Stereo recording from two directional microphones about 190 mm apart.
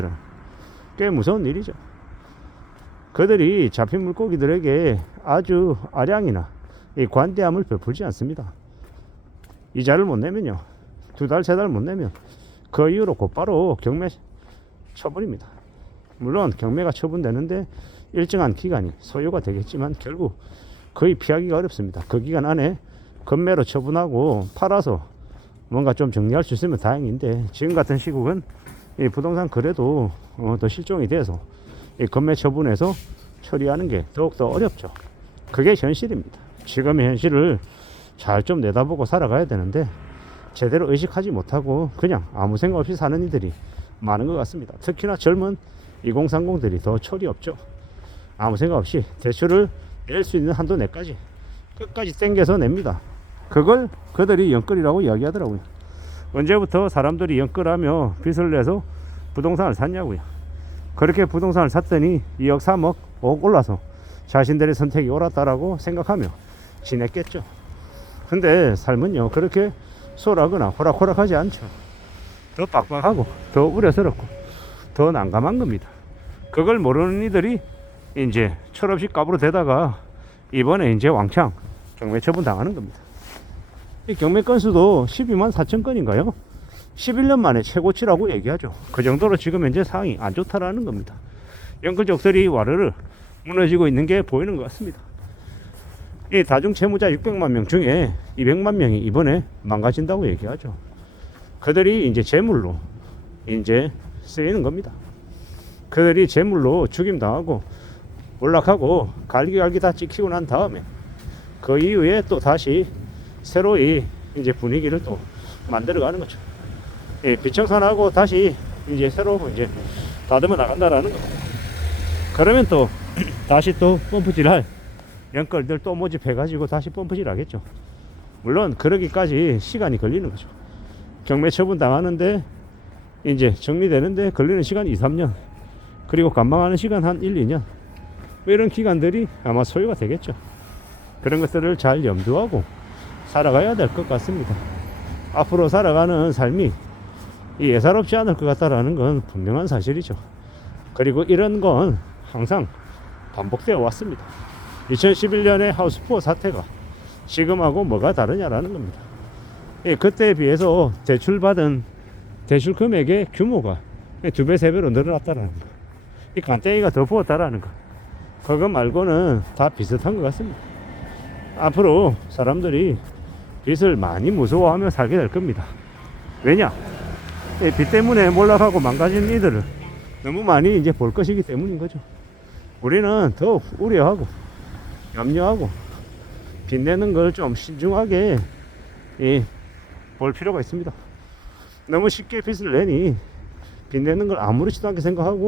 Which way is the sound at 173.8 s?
25° left (ahead or behind).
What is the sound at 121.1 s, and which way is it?
Vehicle, 55° left (ahead or behind).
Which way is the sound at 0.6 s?
25° right (ahead or behind).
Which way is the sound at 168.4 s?
20° left (ahead or behind).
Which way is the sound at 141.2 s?
15° left (ahead or behind).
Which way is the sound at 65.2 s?
20° right (ahead or behind).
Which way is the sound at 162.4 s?
35° left (ahead or behind).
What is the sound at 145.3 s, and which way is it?
Speech, 20° left (ahead or behind).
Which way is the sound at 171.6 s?
25° left (ahead or behind).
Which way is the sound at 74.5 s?
30° right (ahead or behind).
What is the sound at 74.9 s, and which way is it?
Speech, 15° right (ahead or behind).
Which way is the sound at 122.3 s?
30° left (ahead or behind).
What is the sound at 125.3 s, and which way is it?
Speech, 15° left (ahead or behind).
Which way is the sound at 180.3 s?
20° right (ahead or behind).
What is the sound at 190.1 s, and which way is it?
Speech, 10° right (ahead or behind).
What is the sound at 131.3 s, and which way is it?
Speech, 20° left (ahead or behind).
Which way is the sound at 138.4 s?
35° left (ahead or behind).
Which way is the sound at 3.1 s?
25° right (ahead or behind).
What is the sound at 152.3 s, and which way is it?
Speech, 25° left (ahead or behind).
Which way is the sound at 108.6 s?
20° left (ahead or behind).